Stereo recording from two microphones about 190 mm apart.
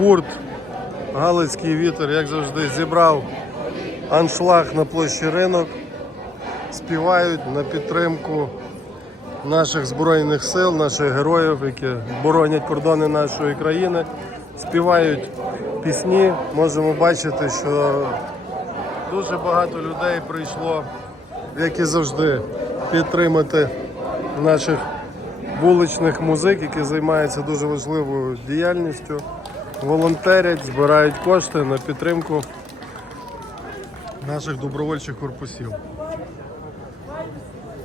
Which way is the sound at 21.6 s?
15° right (ahead or behind).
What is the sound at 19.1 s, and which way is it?
A man's voice, 5° right (ahead or behind).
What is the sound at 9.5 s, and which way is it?
Speech, 25° right (ahead or behind).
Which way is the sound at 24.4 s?
5° right (ahead or behind).